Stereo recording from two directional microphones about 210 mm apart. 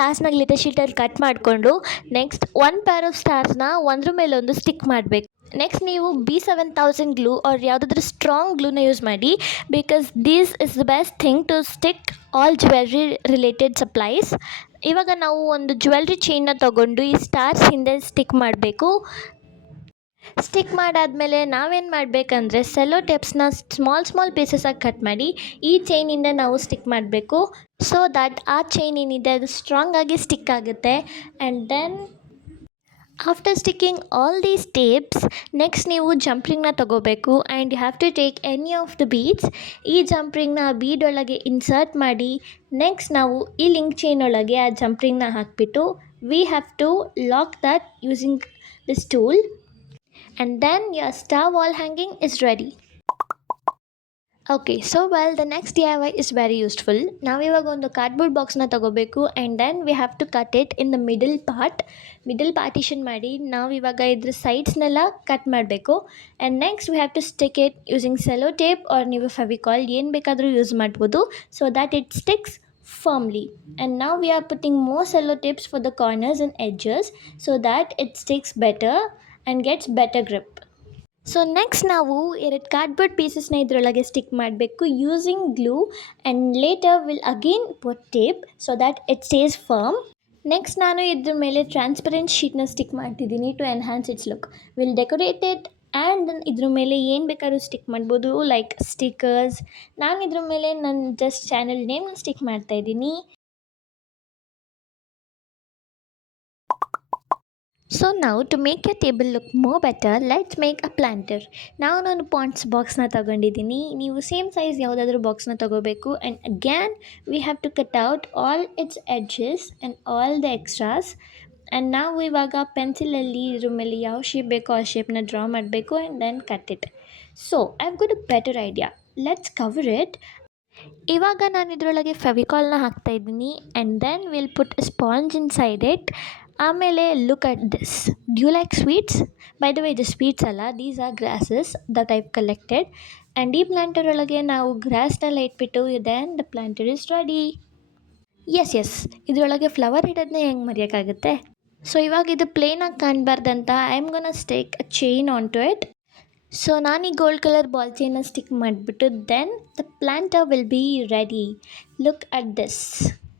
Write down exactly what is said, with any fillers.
ಸ್ಟಾರ್ಸ್ನ glitter ಶೀಟಲ್ಲಿ cut ಮಾಡಿಕೊಂಡು next one pair of ಸ್ಟಾರ್ಸ್ನ ಒಂದ್ರ ಮೇಲೆ ಒಂದು ಸ್ಟಿಕ್ ಮಾಡಬೇಕು. ನೆಕ್ಸ್ಟ್ ನೀವು B seven thousand glue R ಯಾವುದಾದ್ರೂ ಸ್ಟ್ರಾಂಗ್ ಗ್ಲೂನ ಯೂಸ್ ಮಾಡಿ, because this is the best thing to stick all jewellery related supplies. ಇವಾಗ ನಾವು ಒಂದು ಜ್ಯುವೆಲ್ರಿ ಚೈನ್ನ ತೊಗೊಂಡು ಈ ಸ್ಟಾರ್ಸ್ ಹಿಂದೆ ಸ್ಟಿಕ್ ಮಾಡಬೇಕು. ಸ್ಟಿಕ್ ಮಾಡಾದಮೇಲೆ ನಾವೇನು ಮಾಡಬೇಕಂದ್ರೆ ಸೆಲ್ಲೋ ಟೇಪ್ಸ್ನ ಸ್ಮಾಲ್ ಸ್ಮಾಲ್ ಪೀಸಸ್ಸಾಗಿ ಕಟ್ ಮಾಡಿ ಈ ಚೈನಿಂದ ನಾವು ಸ್ಟಿಕ್ ಮಾಡಬೇಕು. ಸೊ ದ್ಯಾಟ್ ಆ ಚೈನ್ ಏನಿದೆ ಅದು ಸ್ಟ್ರಾಂಗಾಗಿ ಸ್ಟಿಕ್ ಆಗುತ್ತೆ. And then after sticking all these tapes next ನೀವು ಜಂಪ್ ರಿಂಗ್ನ ತೊಗೋಬೇಕು. And you have to take any of the beads. ಈ ಜಂಪ್ ರಿಂಗ್ನ ಆ ಬೀಡ್ ಒಳಗೆ ಇನ್ಸರ್ಟ್ ಮಾಡಿ ನೆಕ್ಸ್ಟ್ ನಾವು ಈ ಲಿಂಕ್ ಚೈನ್ ಒಳಗೆ ಆ ಜಂಪ್ ರಿಂಗ್ನ ಹಾಕಿಬಿಟ್ಟು we have to lock that using this tool. And then your star wall hanging is ready. Okay, so well the next D I Y is very useful. ನಾವು ಇವಾಗ ಒಂದು cardboard ಬಾಕ್ಸ್ನ ತೊಗೋಬೇಕು and then we have to cut it in the middle part. Middle partition ಮಾಡಿ ನಾವು ಇವಾಗ ಇದ್ರ ಸೈಡ್ಸ್ನೆಲ್ಲ cut ಮಾಡಬೇಕು. And next we have to stick it using cello tape R ನೀವು ಫೆವಿಕಾಲ್ ಏನು ಬೇಕಾದರೂ ಯೂಸ್ ಮಾಡ್ಬೋದು so that it sticks firmly. And now we are putting more cello tapes for the corners and edges so that it sticks better and gets better grip. So next ನಾವು ಎರಡು cardboard ಪೀಸಸ್ನ ಇದರೊಳಗೆ stick ಮಾಡಬೇಕು using glue and later will again put tape so that it stays firm. Next ನಾನು ಇದ್ರ ಮೇಲೆ transparent ಶೀಟ್ನ stick ಮಾಡ್ತಿದ್ದೀನಿ to enhance it's look. Will decorate it and ಇದ್ರ ಮೇಲೆ ಏನು ಬೇಕಾದ್ರೂ ಸ್ಟಿಕ್ ಮಾಡ್ಬೋದು ಲೈಕ್ ಸ್ಟಿಕ್ಕರ್ಸ್. ನಾನು ಇದ್ರ ಮೇಲೆ ನನ್ನ ಜಸ್ಟ್ ಚಾನಲ್ ನೇಮ್ನ ಸ್ಟಿಕ್ ಮಾಡ್ತಾಯಿದ್ದೀನಿ. So now to make your table look more better, let's make a planter. ನಾವು ನಾನು ಪಾಂಟ್ಸ್ ಬಾಕ್ಸ್ನ ತೊಗೊಂಡಿದ್ದೀನಿ. ನೀವು ಸೇಮ್ ಸೈಜ್ ಯಾವುದಾದ್ರೂ ಬಾಕ್ಸ್ನ ತೊಗೋಬೇಕು. And again we have to cut out all it's edges and all the extras. And ನಾವು ಇವಾಗ ಪೆನ್ಸಿಲಲ್ಲಿ ಇದ್ರ ಮೇಲೆ ಯಾವ ಶೇಪ್ ಬೇಕೋ ಆ ಶೇಪ್ನ ಡ್ರಾ ಮಾಡಬೇಕು and then cut it. So I have got a better idea. Let's cover it. ಇವಾಗ ನಾನು ಇದರೊಳಗೆ ಫೆವಿಕಾಲ್ನ ಹಾಕ್ತಾಯಿದ್ದೀನಿ and then will put a sponge in side it. ಆಮೇಲೆ look at this. Do like sweets? By the way ಇದು sweets ಅಲ್ಲ, these are grasses that I've collected. And ಈ planter ಒಳಗೆ ನಾವು ಗ್ರಾಸ್ನೆಲ್ಲ ಇಟ್ಬಿಟ್ಟು then the planter is ready. S S ಇದರೊಳಗೆ flower ಇಡೋದನ್ನೇ ಹೆಂಗೆ ಮರೆಯೋಕ್ಕಾಗುತ್ತೆ. So ಇವಾಗ ಇದು ಪ್ಲೇನಾಗಿ ಕಾಣಬಾರ್ದಂತ I am gonna stick a chain on to it. So ನಾನು ಈ ಗೋಲ್ಡ್ ಕಲರ್ ಬಾಲ್ ಚೈನ್ನ ಸ್ಟಿಕ್ ಮಾಡಿಬಿಟ್ಟು then the planter will be ready. Look at this.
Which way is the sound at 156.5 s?
45° left (ahead or behind).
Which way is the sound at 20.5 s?
50° left (ahead or behind).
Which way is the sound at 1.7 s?
50° left (ahead or behind).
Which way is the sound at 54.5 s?
40° left (ahead or behind).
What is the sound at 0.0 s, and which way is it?
A woman's voice, 55° left (ahead or behind).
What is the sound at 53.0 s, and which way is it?
Plop, centre (ahead or behind).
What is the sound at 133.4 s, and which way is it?
A woman's voice, 45° left (ahead or behind).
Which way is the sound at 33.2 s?
45° left (ahead or behind).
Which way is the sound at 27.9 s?
50° left (ahead or behind).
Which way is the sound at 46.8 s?
30° left (ahead or behind).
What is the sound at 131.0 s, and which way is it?
A woman's voice, 45° left (ahead or behind).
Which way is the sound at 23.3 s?
50° left (ahead or behind).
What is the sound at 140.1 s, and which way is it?
A woman's voice, 45° left (ahead or behind).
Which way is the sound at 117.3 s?
30° left (ahead or behind).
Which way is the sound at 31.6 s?
20° left (ahead or behind).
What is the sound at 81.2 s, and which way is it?
A woman's voice, 40° left (ahead or behind).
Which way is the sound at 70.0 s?
35° left (ahead or behind).